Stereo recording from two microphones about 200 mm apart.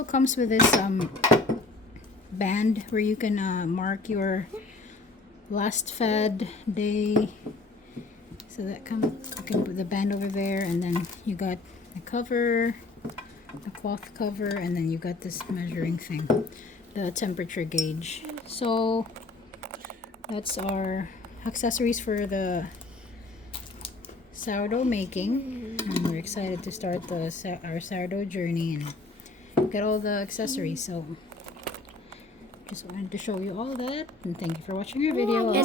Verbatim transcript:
It comes with this um band where you can uh, mark your last fed day. So that comes, you can put the band over there, and then you got the cover, the cloth cover, and then you got this measuring thing, the temperature gauge. So that's our accessories for the sourdough making, and we're excited to start the our sourdough journey and get all the accessories. So just wanted to show you all that, and thank you for watching our video.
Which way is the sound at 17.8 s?
35° left (ahead or behind).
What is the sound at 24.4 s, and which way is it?
Speech, 40° left (ahead or behind).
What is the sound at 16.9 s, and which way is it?
Speech, 35° left (ahead or behind).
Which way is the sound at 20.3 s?
25° left (ahead or behind).